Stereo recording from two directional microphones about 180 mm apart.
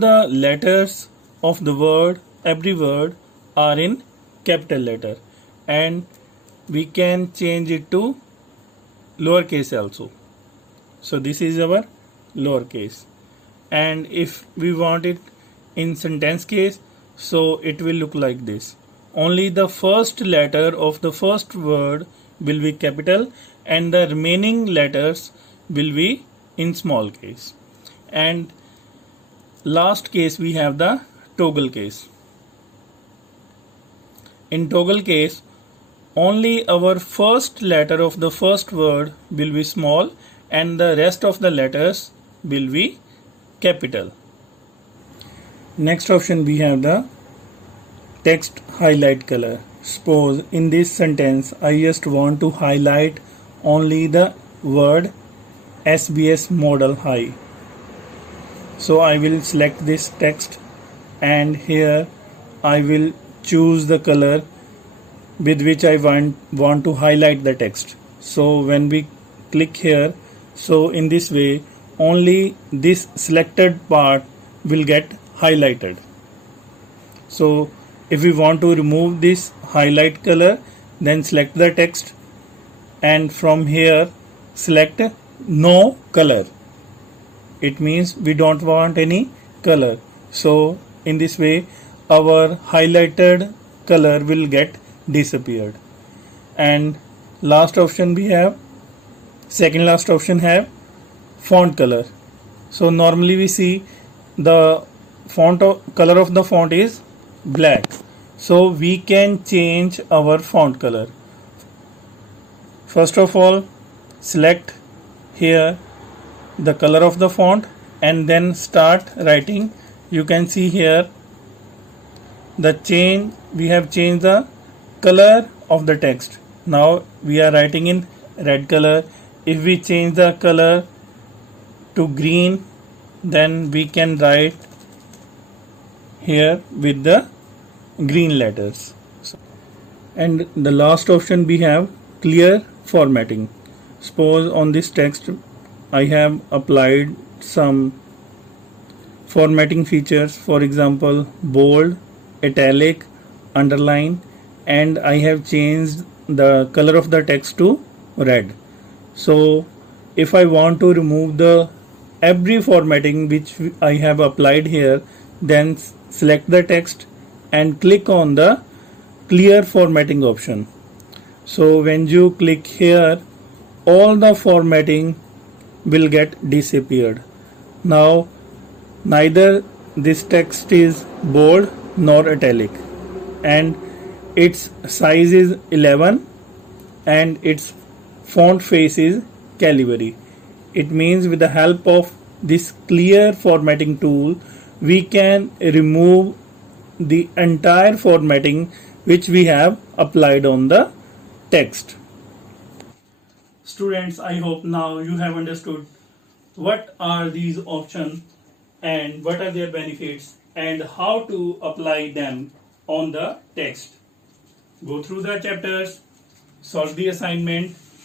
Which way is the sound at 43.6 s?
70° right (ahead or behind).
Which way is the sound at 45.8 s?
65° right (ahead or behind).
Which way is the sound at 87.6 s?
55° right (ahead or behind).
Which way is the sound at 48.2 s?
60° right (ahead or behind).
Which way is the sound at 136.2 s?
40° right (ahead or behind).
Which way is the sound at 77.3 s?
55° right (ahead or behind).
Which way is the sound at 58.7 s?
60° right (ahead or behind).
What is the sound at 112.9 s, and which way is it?
Speech, 55° right (ahead or behind).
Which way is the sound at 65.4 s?
60° right (ahead or behind).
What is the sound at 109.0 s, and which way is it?
Speech, 60° right (ahead or behind).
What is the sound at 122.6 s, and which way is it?
Speech, 55° right (ahead or behind).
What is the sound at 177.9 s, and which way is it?
Speech, 70° right (ahead or behind).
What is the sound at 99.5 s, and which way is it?
Speech, 55° right (ahead or behind).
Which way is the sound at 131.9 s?
55° right (ahead or behind).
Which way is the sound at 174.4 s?
65° right (ahead or behind).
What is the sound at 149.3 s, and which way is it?
Speech, 65° right (ahead or behind).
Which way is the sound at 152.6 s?
65° right (ahead or behind).